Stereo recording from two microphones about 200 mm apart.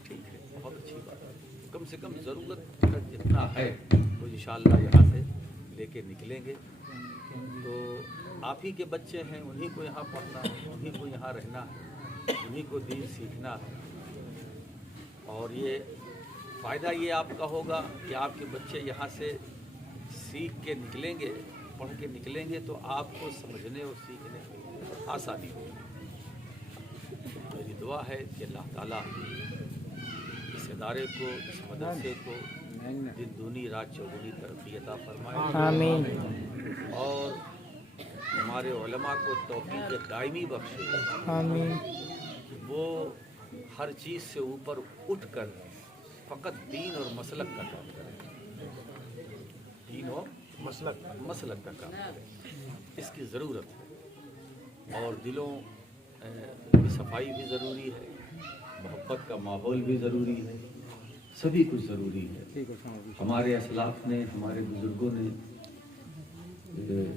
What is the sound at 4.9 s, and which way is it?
Speech, 65° left (ahead or behind).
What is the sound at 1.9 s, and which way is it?
A man's voice, centre (ahead or behind).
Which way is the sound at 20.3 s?
Centre (ahead or behind).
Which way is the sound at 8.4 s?
Centre (ahead or behind).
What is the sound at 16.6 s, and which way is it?
A man's voice, centre (ahead or behind).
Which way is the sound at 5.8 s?
Centre (ahead or behind).